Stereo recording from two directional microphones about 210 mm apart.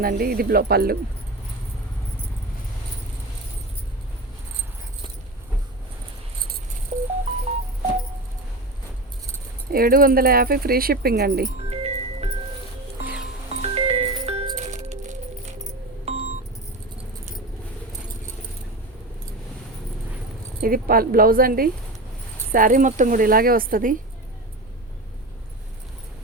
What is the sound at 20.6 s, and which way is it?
Speech, 45° right (ahead or behind).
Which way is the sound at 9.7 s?
45° right (ahead or behind).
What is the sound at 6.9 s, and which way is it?
Music, 30° right (ahead or behind).